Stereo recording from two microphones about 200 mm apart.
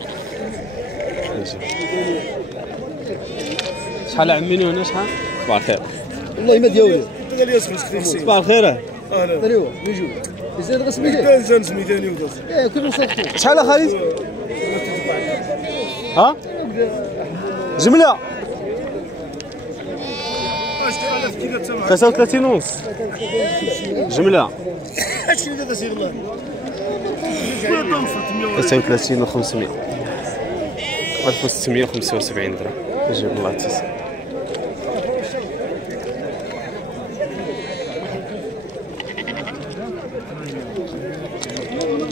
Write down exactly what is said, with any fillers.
شحال عميني هنا شحال؟ صباح الخير. والله ما دياولي. قال لي اسمك صباح الخير. اهلا. ايوا نجيو. زاد غير سميتين. كان سميتين وداز. ايه كل صافي. شحال خالد؟ ها؟ جملة. خمسة وثلاثين ونص. جملة. هادشي اللي دازا سير الله. خمسة وثلاثين و خمسمية. ألف وستمية وخمسة وسبعين درهم. يجيب الله تيس.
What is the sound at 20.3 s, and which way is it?
Sheep, 45° right (ahead or behind).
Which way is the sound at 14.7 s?
55° left (ahead or behind).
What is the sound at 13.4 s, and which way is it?
Speech, 15° left (ahead or behind).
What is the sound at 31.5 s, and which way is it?
Speech, centre (ahead or behind).